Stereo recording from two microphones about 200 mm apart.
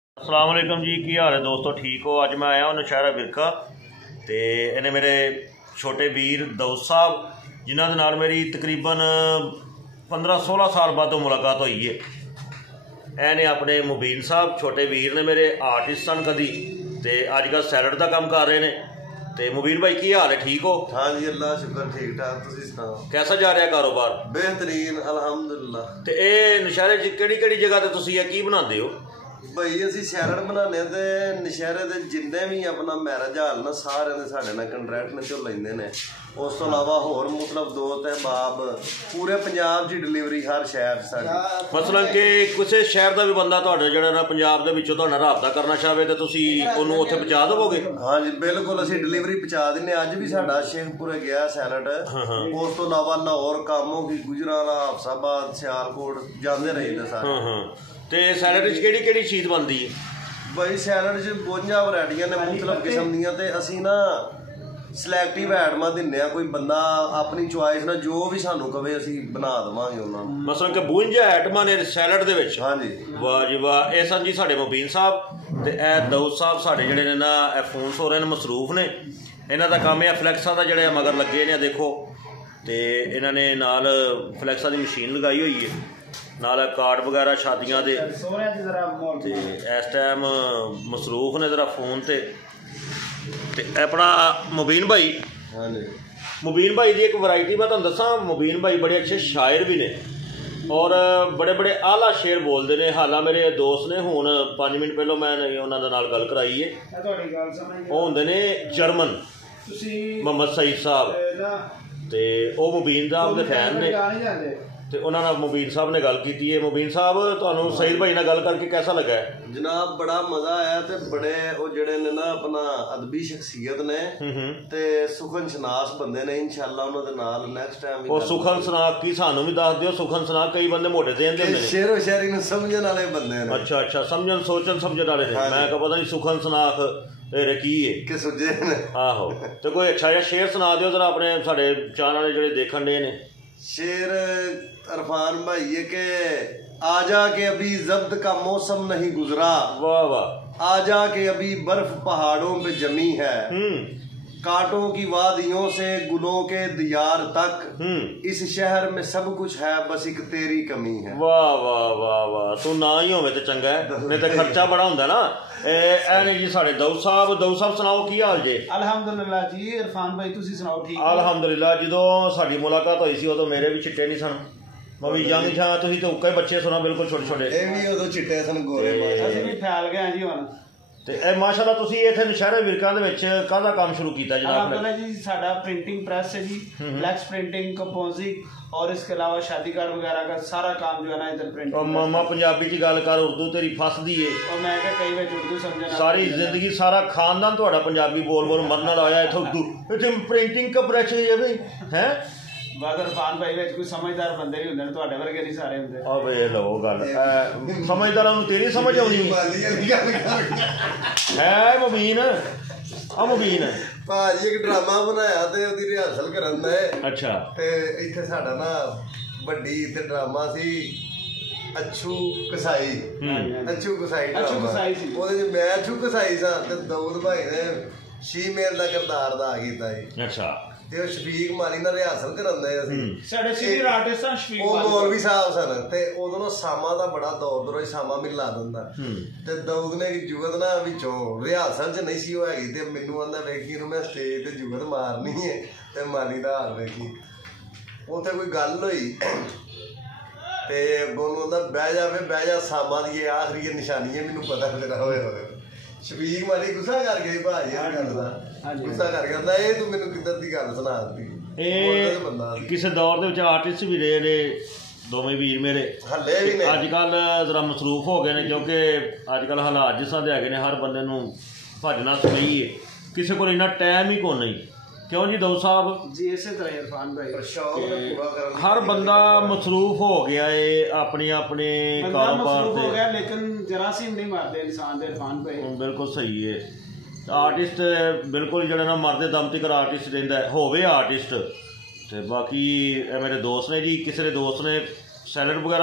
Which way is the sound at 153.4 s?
20° left (ahead or behind).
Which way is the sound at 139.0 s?
20° left (ahead or behind).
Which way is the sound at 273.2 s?
25° left (ahead or behind).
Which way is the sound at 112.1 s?
20° left (ahead or behind).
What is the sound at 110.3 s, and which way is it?
A man's voice, 20° left (ahead or behind).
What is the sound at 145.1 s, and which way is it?
Speech, 5° right (ahead or behind).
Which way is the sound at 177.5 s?
35° right (ahead or behind).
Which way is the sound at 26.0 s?
20° left (ahead or behind).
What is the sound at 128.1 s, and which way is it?
A man's voice, 20° left (ahead or behind).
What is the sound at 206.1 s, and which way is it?
A man's voice, 20° left (ahead or behind).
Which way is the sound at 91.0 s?
20° left (ahead or behind).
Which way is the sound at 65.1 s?
5° right (ahead or behind).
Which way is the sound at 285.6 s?
20° left (ahead or behind).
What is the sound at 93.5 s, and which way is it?
A man's voice, 15° left (ahead or behind).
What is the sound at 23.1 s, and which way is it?
A man's voice, 20° left (ahead or behind).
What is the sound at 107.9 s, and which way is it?
A man's voice, 20° left (ahead or behind).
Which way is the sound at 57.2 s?
20° left (ahead or behind).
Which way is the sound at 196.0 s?
20° left (ahead or behind).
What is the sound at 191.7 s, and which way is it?
A man's voice, 20° left (ahead or behind).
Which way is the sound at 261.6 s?
25° left (ahead or behind).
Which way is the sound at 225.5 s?
10° right (ahead or behind).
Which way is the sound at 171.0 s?
20° left (ahead or behind).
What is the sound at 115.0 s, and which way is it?
A man's voice, 20° left (ahead or behind).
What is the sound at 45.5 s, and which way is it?
A man's voice, 20° left (ahead or behind).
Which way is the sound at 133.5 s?
20° left (ahead or behind).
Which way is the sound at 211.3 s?
25° left (ahead or behind).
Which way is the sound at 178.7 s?
20° left (ahead or behind).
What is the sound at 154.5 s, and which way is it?
Speech, 5° right (ahead or behind).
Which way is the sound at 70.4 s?
25° left (ahead or behind).